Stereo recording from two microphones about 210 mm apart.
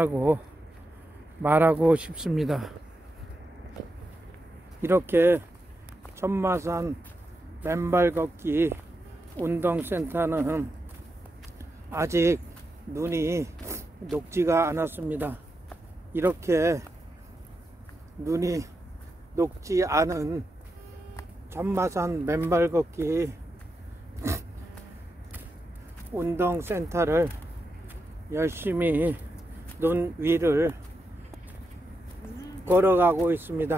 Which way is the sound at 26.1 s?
10° right (ahead or behind).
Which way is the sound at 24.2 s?
10° right (ahead or behind).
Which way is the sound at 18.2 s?
15° right (ahead or behind).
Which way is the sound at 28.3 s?
10° right (ahead or behind).